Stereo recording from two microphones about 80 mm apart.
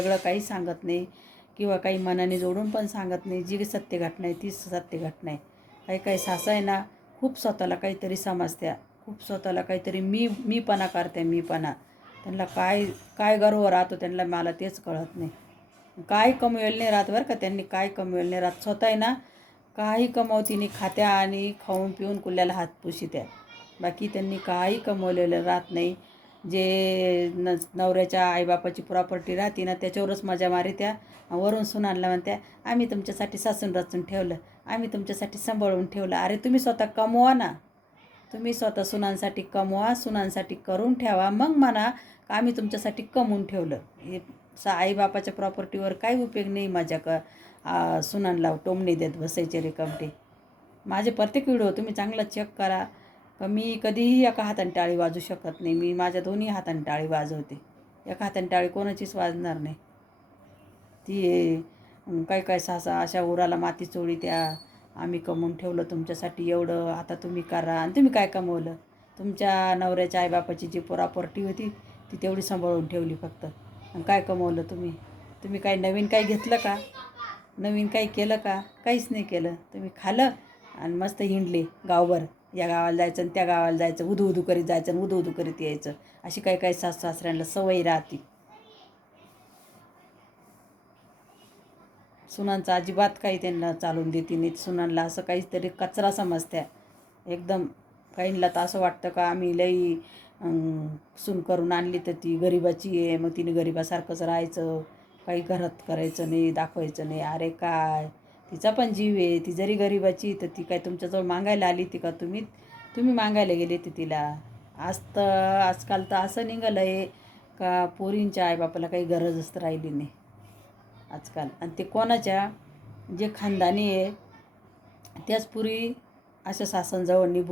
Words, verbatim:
वेगळं काही सांगत नाही किंवा काही मनाने जोडून पण सांगत नाही. जी सत्य घटना आहे तीच सत्य घटना आहे. काही काही सासा आहे ना खूप स्वतःला काहीतरी समजत्या, खूप स्वतःला काहीतरी मी मीपणा करते, मीपणा. त्यांना काय काय गर्व राहतो त्यांना मला तेच कळत नाही. काय कमवेल नाही राहत बरं का त्यांनी, काय कमवेल नाही राहत. स्वतः आहे ना काही कमवतीने खात्या आणि खाऊन पिऊन कुल्ल्याला हात पुशित्या. बाकी त्यांनी काही कमवलेलं राहत नाही. जे न नवऱ्याच्या आईबापाची प्रॉपर्टी राहते ना त्याच्यावरच मजा मारी त्या. वरून सुनानला म्हणत्या आम्ही तुमच्यासाठी सासून रचून ठेवलं, आम्ही तुमच्यासाठी सांभाळून ठेवलं. अरे तुम्ही स्वतः कमवा ना, तुम्ही स्वतः सुनांसाठी कमवा, सुनांसाठी करून ठेवा, मग म्हणा का आम्ही तुमच्यासाठी कमवून ठेवलं. हे सा आईबापाच्या प्रॉपर्टीवर काही उपयोग नाही. मजा का सुनांना टोमणे देत बसायचे रिकामटे. माझे प्रत्येक व्हिडिओ तुम्ही चांगला चेक करा. मी कधीही एका हाताने टाळी वाजवू शकत नाही. मी माझ्या दोन्ही हाताने टाळी वाजवते. एका हाताने टाळी कोणाचीच वाजणार नाही. ती काय काय सासा अशा उराला माती चोळी त्या. आम्ही कमवून ठेवलं तुमच्यासाठी एवढं, आता तुम्ही करा. आणि तुम्ही काय कमवलं? तुमच्या नवऱ्याच्या आईबापाची जी प्रॉपर्टी होती ती तेवढी सांभाळून ठेवली फक्त. आणि काय कमवलं तुम्ही? तुम्ही काय नवीन काही घेतलं का? नवीन काही केलं का? काहीच नाही केलं. तुम्ही खाल्लं आणि मस्त हिंडले गावभर. या गावाला जायचं आणि त्या गावाला जायचं, उधू उधू करीत जायचं आणि उधू उधू करीत यायचं. अशी काही काही सासू सासऱ्यांना सवय राहते. सुनांचा अजिबात काही त्यांना चालून देते नाही. सुनांना असं काहीतरी कचरा समजत्या एकदम. काहींना तर असं वाटतं का आम्ही लई सून करून आणली तर ती गरिबाची आहे, मग तिने गरिबासारखंच राहायचं, काही घरात करायचं नाही, दाखवायचं नाही. अरे काय, तिचा पण जीव आहे. ती जरी गरिबाची तर ती काय तुमच्याजवळ मागायला आली ती का? तुम्ही तुम्ही मागायला गेले ते तिला? आज तर आजकाल तर असं निघालं आहे का पोरींच्या आईबापाला काही गरजच राहिली नाही आजकाल. आणि ते कोणाच्या जे खानदानी आहे त्याच पुरी अशा सासनजवळ निभून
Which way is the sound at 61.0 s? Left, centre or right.
Left.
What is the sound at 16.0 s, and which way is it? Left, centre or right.
A woman's voice, left.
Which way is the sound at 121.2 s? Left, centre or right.
Left.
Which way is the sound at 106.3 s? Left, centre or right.
Left.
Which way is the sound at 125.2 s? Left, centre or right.
Left.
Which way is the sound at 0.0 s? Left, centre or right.
Left.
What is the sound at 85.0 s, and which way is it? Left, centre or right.
A woman's voice, left.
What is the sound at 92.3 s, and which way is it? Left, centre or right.
A woman's voice, left.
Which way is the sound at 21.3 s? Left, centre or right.
Left.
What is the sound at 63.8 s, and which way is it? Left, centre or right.
A woman's voice, left.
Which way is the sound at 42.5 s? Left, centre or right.
Left.